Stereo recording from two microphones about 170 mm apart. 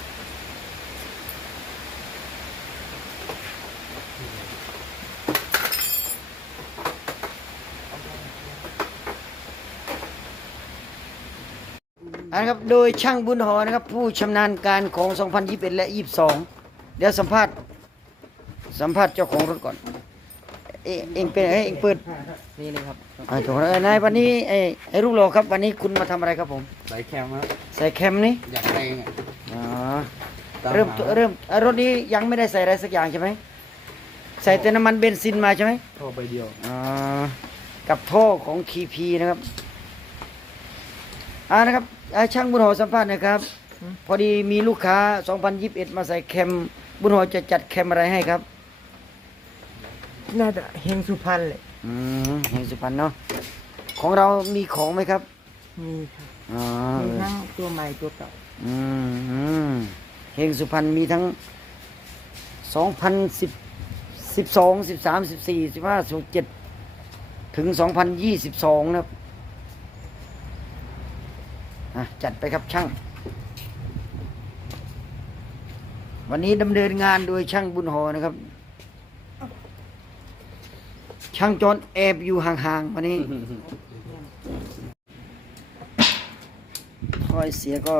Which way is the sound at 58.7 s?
5° left (ahead or behind).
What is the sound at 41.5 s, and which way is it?
Speech, 5° left (ahead or behind).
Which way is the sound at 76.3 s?
5° left (ahead or behind).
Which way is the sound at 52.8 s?
10° left (ahead or behind).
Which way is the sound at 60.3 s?
10° right (ahead or behind).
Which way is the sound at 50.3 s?
10° left (ahead or behind).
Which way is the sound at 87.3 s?
Centre (ahead or behind).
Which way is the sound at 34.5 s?
Centre (ahead or behind).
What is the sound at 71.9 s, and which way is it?
A man's voice, 5° left (ahead or behind).